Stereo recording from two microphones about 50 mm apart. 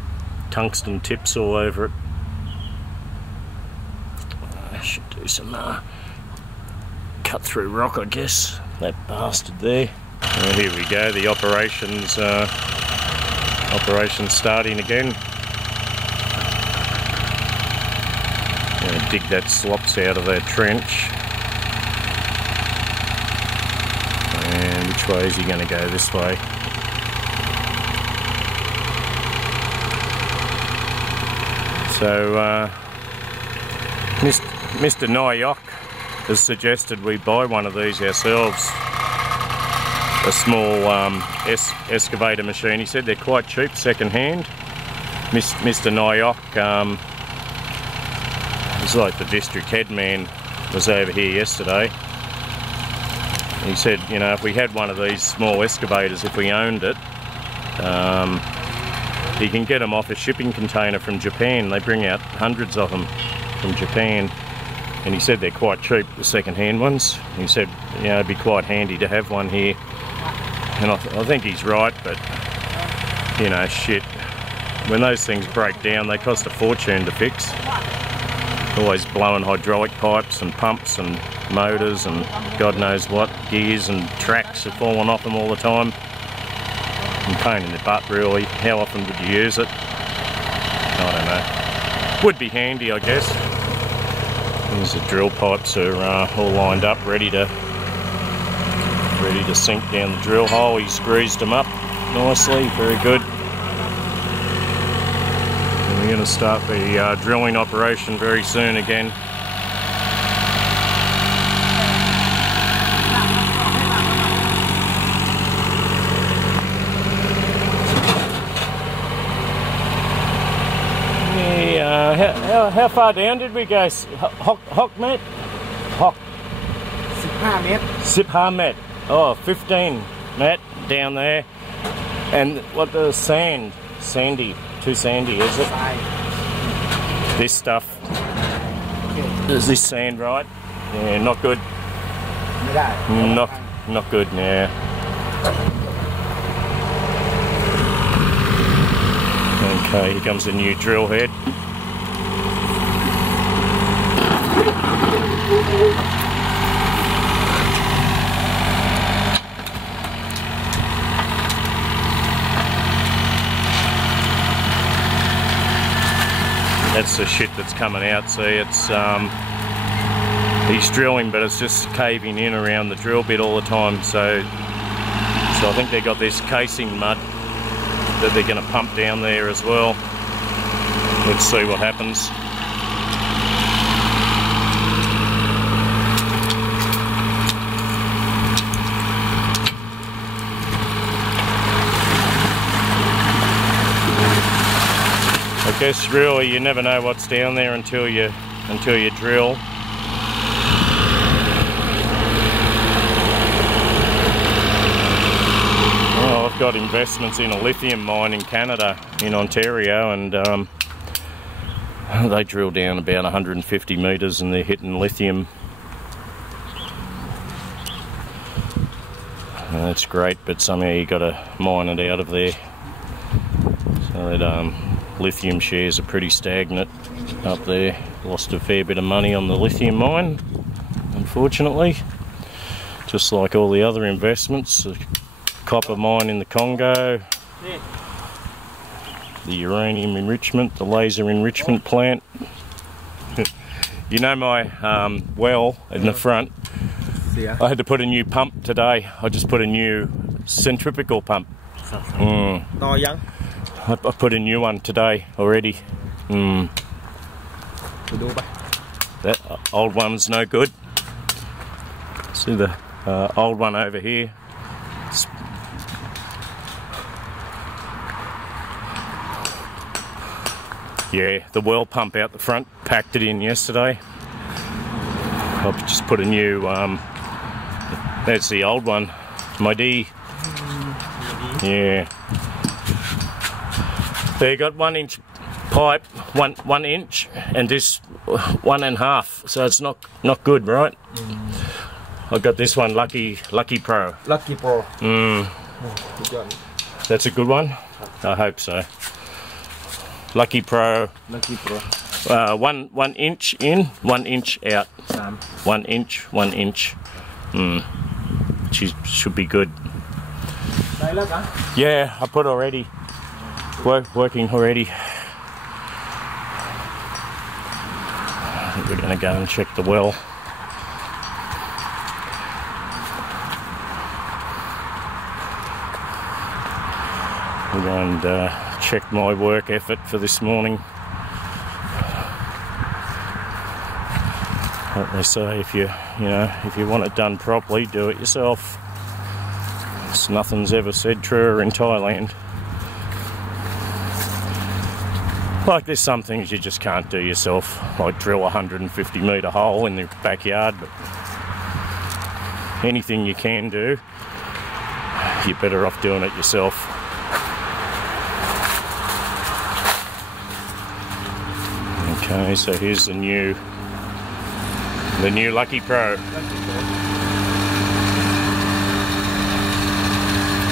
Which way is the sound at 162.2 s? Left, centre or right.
Left.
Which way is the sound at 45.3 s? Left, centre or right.
Centre.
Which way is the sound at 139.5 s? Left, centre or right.
Right.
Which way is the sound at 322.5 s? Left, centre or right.
Right.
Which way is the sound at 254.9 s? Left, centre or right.
Right.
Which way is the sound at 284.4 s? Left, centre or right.
Right.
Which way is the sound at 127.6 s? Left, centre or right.
Right.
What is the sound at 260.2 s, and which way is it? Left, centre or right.
Speech, centre.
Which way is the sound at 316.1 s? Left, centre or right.
Right.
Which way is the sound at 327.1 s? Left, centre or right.
Right.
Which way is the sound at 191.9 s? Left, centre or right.
Centre.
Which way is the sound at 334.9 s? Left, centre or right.
Right.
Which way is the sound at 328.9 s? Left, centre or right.
Right.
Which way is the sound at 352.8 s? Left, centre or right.
Right.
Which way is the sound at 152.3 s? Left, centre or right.
Left.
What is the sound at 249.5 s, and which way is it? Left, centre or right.
Speech, right.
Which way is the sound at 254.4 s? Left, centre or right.
Right.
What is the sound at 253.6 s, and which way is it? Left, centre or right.
Speech, right.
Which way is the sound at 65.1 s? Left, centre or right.
Right.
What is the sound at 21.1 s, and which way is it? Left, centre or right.
Engine, left.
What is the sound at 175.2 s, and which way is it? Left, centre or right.
Vehicle, centre.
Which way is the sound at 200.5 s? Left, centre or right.
Centre.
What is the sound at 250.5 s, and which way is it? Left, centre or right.
Speech, right.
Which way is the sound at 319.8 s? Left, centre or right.
Right.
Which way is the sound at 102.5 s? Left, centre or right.
Left.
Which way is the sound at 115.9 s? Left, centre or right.
Left.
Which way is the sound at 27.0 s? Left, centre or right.
Left.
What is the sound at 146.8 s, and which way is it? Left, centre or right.
Vehicle, left.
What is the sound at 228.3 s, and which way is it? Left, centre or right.
Speech, right.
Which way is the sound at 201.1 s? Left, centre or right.
Right.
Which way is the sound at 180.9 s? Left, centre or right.
Left.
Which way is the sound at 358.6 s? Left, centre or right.
Right.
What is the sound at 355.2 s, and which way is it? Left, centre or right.
Speech, right.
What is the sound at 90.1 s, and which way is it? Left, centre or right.
Engine, centre.